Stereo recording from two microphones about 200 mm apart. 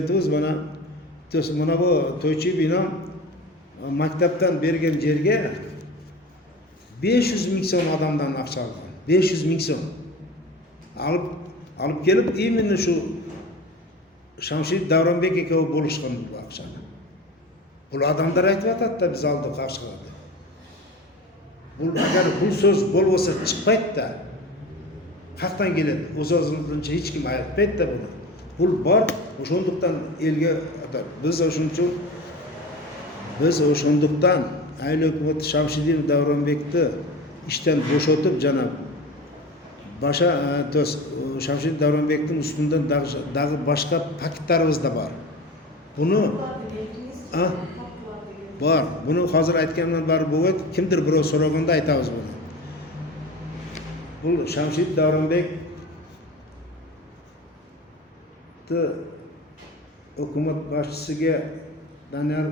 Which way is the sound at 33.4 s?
50° left (ahead or behind).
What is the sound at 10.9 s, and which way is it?
A man's voice, 55° left (ahead or behind).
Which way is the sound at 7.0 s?
50° left (ahead or behind).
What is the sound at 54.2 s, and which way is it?
A man's voice, 50° left (ahead or behind).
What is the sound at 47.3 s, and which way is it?
A man's voice, 50° left (ahead or behind).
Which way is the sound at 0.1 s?
55° left (ahead or behind).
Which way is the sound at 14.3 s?
50° left (ahead or behind).